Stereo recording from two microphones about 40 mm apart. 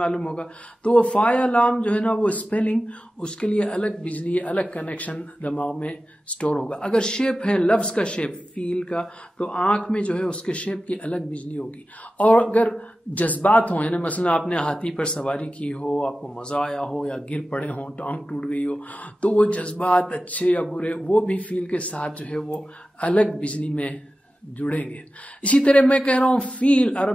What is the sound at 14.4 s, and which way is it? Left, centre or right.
Speech, left.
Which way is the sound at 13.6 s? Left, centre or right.
Left.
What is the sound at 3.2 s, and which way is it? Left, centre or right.
Speech, left.